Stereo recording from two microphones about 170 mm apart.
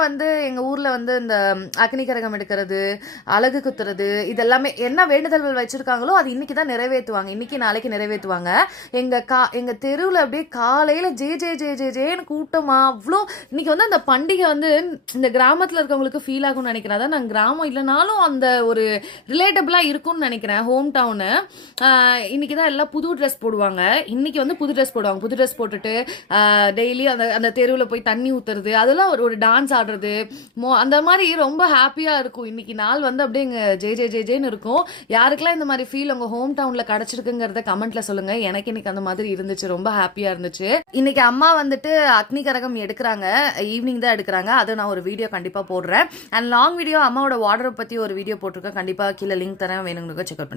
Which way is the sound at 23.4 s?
45° left (ahead or behind).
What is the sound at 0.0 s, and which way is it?
A woman's voice, 20° left (ahead or behind).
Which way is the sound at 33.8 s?
30° left (ahead or behind).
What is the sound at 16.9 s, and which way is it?
Speech, 30° left (ahead or behind).